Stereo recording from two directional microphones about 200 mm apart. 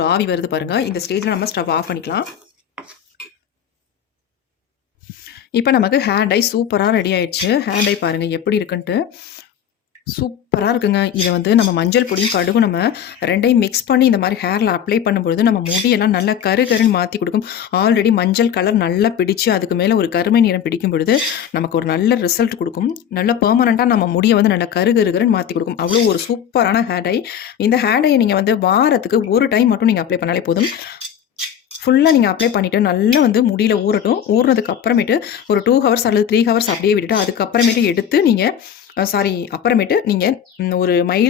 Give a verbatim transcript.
ஆவி வருது பாருங்கள். இந்த ஸ்டேஜில் நம்ம ஸ்டவ் ஆஃப் பண்ணிக்கலாம். இப்போ நமக்கு ஹேர் டை சூப்பராக ரெடி ஆயிடுச்சு. ஹேர் டை பாருங்கள் எப்படி இருக்குன்ட்டு சூப்பராக இருக்குங்க. இதை வந்து நம்ம மஞ்சள் பொடியும் கடுகும் நம்ம ரெண்டையும் மிக்ஸ் பண்ணி இந்த மாதிரி ஹேரில் அப்ளை பண்ணும்பொழுது நம்ம முடியெல்லாம் நல்லா கரு கருன்னு மாற்றி கொடுக்கும். ஆல்ரெடி மஞ்சள் கலர் நல்லா பிடிச்சி அதுக்கு மேலே ஒரு கருமை நிறம் பிடிக்கும் பொழுது நமக்கு ஒரு நல்ல ரிசல்ட் கொடுக்கும். நல்ல பெர்மனண்ட்டாக நம்ம முடியை வந்து நல்லா கரு கரு கருன்னு மாற்றி கொடுக்கும். அவ்வளோ ஒரு சூப்பரான ஹேர் டை. இந்த ஹேர் டையை நீங்கள் வந்து வாரத்துக்கு ஒரு டைம் மட்டும் நீங்கள் அப்ளை பண்ணாலே போதும். ஃபுல்லாக நீங்கள் அப்ளை பண்ணிவிட்டு நல்லா வந்து முடியில் ஊறட்டும். ஊறினதுக்கு அப்புறமேட்டு ஒரு டூ ஹவர்ஸ் அல்லது த்ரீ ஹவர்ஸ் அப்படியே விட்டுட்டு அதுக்கப்புறமேட்டு எடுத்து நீங்கள் சாரி அப்புறமேட்டு நீங்கள் ஒரு மைல்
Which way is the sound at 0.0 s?
55° left (ahead or behind).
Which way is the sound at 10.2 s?
55° left (ahead or behind).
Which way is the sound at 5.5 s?
50° left (ahead or behind).